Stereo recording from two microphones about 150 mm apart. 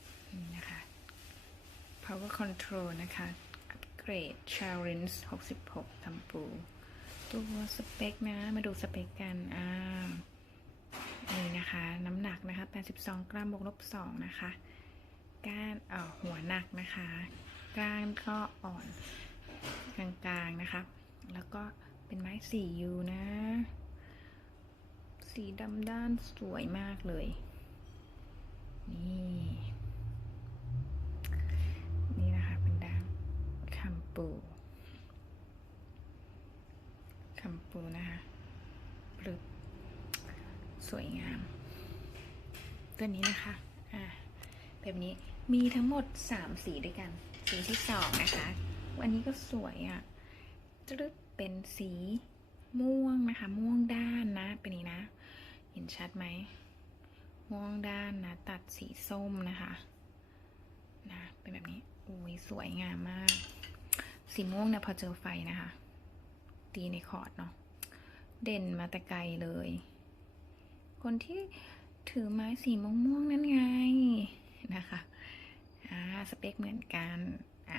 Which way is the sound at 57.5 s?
Centre (ahead or behind).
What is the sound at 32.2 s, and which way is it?
Music, centre (ahead or behind).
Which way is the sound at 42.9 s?
5° right (ahead or behind).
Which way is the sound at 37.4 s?
5° right (ahead or behind).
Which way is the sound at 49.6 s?
5° left (ahead or behind).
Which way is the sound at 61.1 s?
Centre (ahead or behind).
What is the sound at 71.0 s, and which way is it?
Speech, centre (ahead or behind).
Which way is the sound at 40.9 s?
5° right (ahead or behind).